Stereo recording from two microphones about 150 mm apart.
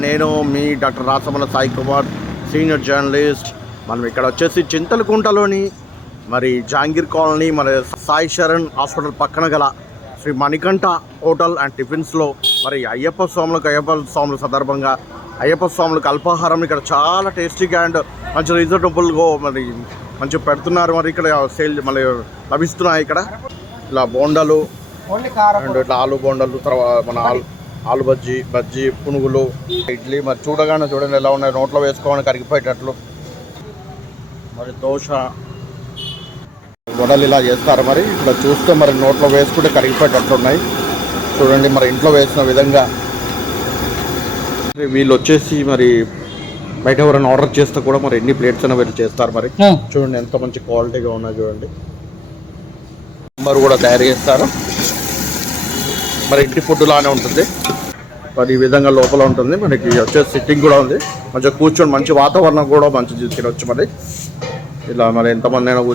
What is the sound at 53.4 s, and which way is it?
Speech, 5° right (ahead or behind).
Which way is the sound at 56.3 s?
5° right (ahead or behind).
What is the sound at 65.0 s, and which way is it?
Speech, 10° right (ahead or behind).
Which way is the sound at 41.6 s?
25° right (ahead or behind).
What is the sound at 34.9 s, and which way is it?
Speech, 10° left (ahead or behind).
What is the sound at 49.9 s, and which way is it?
Speech, 25° left (ahead or behind).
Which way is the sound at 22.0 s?
15° left (ahead or behind).